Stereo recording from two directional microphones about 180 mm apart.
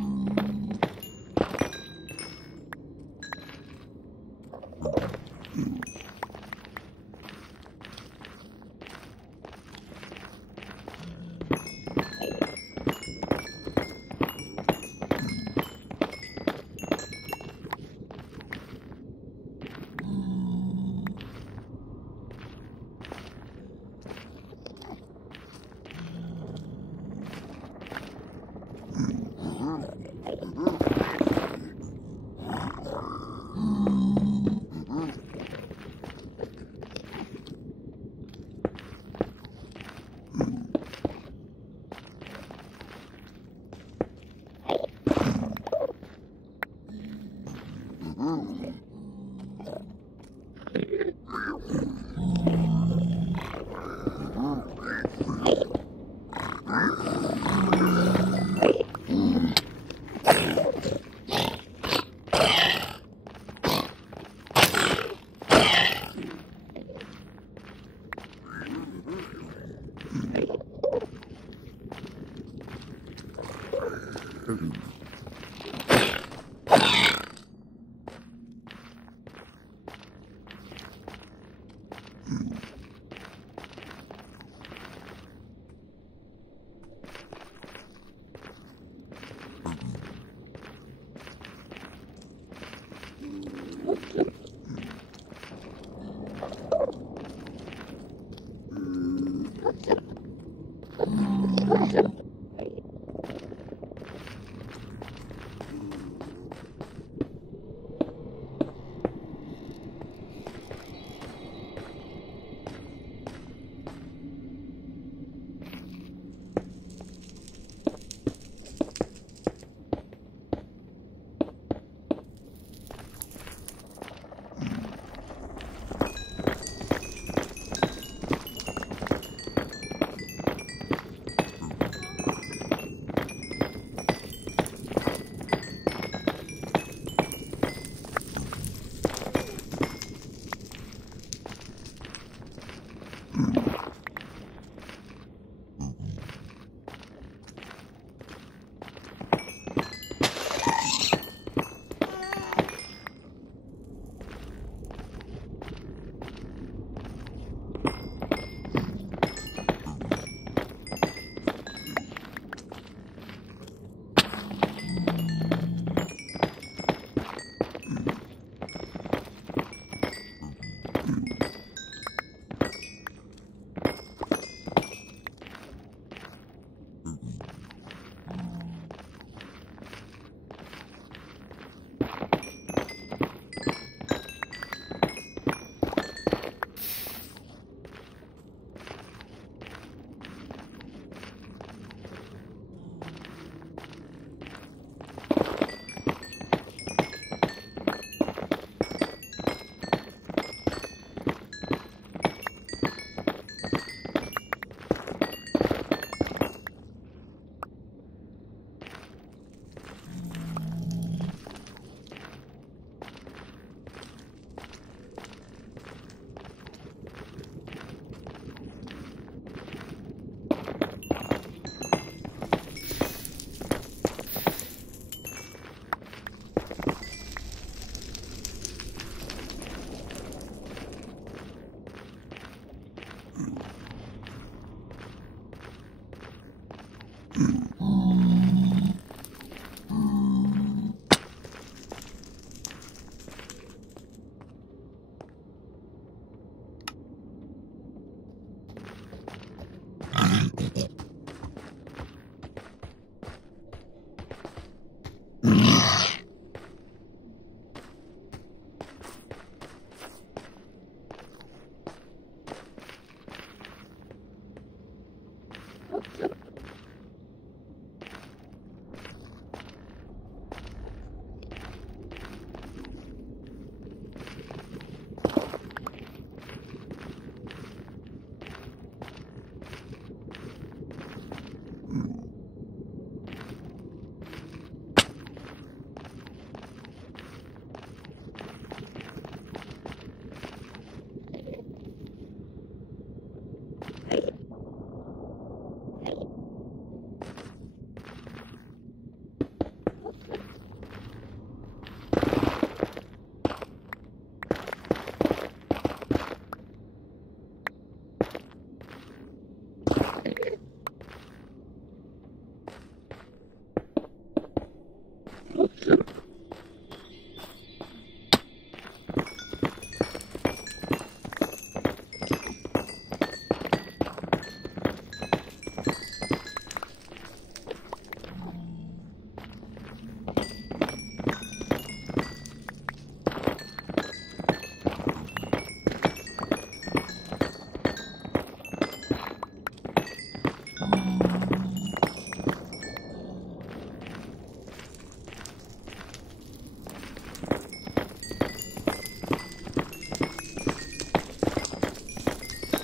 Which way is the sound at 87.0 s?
Centre (ahead or behind).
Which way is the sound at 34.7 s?
20° left (ahead or behind).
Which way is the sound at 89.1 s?
Centre (ahead or behind).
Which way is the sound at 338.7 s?
Centre (ahead or behind).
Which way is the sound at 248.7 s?
Centre (ahead or behind).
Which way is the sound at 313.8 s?
10° right (ahead or behind).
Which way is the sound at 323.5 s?
Centre (ahead or behind).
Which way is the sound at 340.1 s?
5° right (ahead or behind).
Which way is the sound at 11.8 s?
10° right (ahead or behind).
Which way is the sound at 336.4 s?
10° left (ahead or behind).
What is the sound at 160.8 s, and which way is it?
Music, 10° right (ahead or behind).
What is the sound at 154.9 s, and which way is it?
Walk, centre (ahead or behind).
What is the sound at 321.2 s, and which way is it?
Walk, 15° left (ahead or behind).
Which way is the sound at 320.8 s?
5° right (ahead or behind).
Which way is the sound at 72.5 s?
Centre (ahead or behind).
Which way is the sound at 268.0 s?
Centre (ahead or behind).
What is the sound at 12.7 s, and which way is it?
Thunk, centre (ahead or behind).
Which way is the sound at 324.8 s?
10° left (ahead or behind).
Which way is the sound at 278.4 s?
5° left (ahead or behind).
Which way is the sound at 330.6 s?
5° right (ahead or behind).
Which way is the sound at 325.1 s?
5° right (ahead or behind).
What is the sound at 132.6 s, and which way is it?
Cowbell, 10° left (ahead or behind).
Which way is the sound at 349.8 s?
10° left (ahead or behind).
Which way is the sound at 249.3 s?
5° left (ahead or behind).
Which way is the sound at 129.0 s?
20° right (ahead or behind).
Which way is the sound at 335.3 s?
5° right (ahead or behind).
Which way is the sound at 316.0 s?
Centre (ahead or behind).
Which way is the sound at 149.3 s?
15° left (ahead or behind).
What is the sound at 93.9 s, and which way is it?
Pig, 30° right (ahead or behind).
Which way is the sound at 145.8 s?
60° right (ahead or behind).